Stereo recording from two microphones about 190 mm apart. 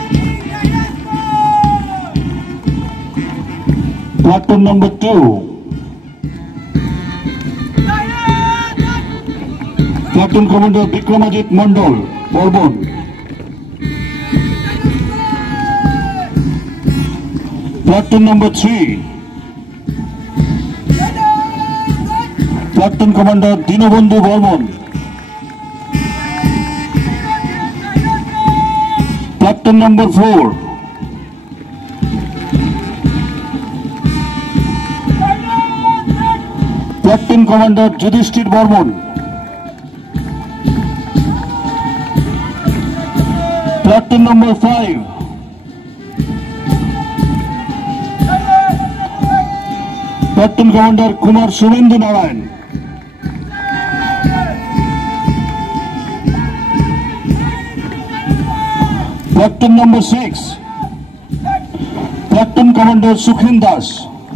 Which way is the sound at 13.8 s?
65° left (ahead or behind).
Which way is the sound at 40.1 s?
30° left (ahead or behind).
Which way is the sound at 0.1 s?
40° left (ahead or behind).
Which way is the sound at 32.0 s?
35° left (ahead or behind).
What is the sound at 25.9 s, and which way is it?
Music, 45° left (ahead or behind).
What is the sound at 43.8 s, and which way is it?
A man's voice, 25° right (ahead or behind).